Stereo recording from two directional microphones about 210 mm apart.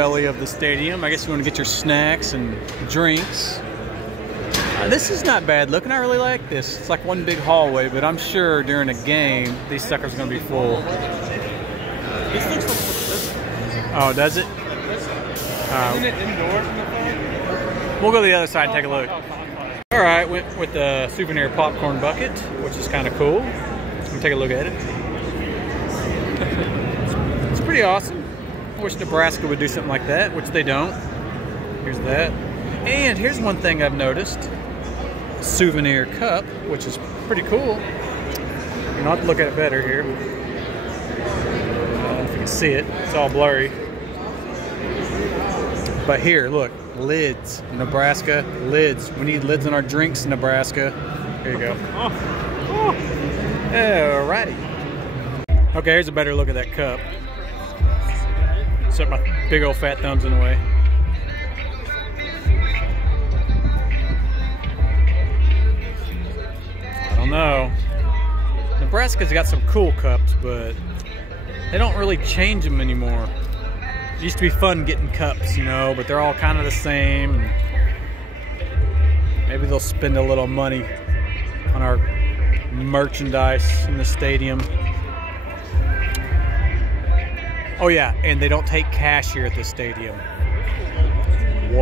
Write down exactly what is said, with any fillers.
Belly of the stadium. I guess you want to get your snacks and drinks. Uh, this is not bad looking. I really like this. It's like one big hallway, but I'm sure during a game these suckers are going to be full. This looks like this. Oh, does it? Uh, Isn't it indoors in the phone? We'll go to the other side and take a look. All right, went with the souvenir popcorn bucket, which is kind of cool. I'm gonna take a look at it. It's pretty awesome. I wish Nebraska would do something like that, which they don't. Here's that. And here's one thing I've noticed. Souvenir cup, which is pretty cool. You know, I'll have to look at it better here. I don't know if you can see it. It's all blurry. But here, look, lids. Nebraska, lids. We need lids on our drinks, Nebraska. Here you go. Oh. Oh. Alrighty. Okay, here's a better look at that cup. Except my big old fat thumb's in the way. I don't know. Nebraska's got some cool cups, but they don't really change them anymore. It used to be fun getting cups, you know, but they're all kind of the same. Maybe they'll spend a little money on our merchandise in the stadium. Oh yeah, and they don't take cash here at the stadium.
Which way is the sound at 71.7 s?
5° right (ahead or behind).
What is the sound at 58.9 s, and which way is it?
Speech, 5° right (ahead or behind).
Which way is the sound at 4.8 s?
20° right (ahead or behind).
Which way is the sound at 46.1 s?
20° right (ahead or behind).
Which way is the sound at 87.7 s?
15° right (ahead or behind).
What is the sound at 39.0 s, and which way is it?
Speech, 15° right (ahead or behind).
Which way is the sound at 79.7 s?
20° right (ahead or behind).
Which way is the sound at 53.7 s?
10° right (ahead or behind).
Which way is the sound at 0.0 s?
20° right (ahead or behind).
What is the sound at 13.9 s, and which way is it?
Speech, 10° right (ahead or behind).